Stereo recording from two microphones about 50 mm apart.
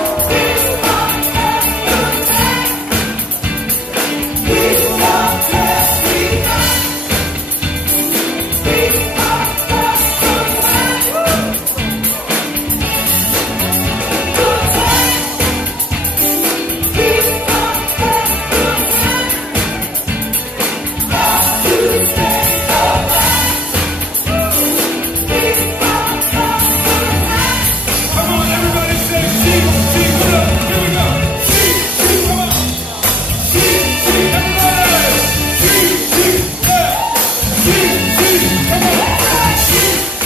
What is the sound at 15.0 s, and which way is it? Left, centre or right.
Music, centre.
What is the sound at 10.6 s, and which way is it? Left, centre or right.
Music, right.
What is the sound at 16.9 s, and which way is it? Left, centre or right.
Music, right.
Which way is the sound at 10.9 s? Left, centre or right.
Centre.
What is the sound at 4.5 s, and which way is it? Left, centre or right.
Music, right.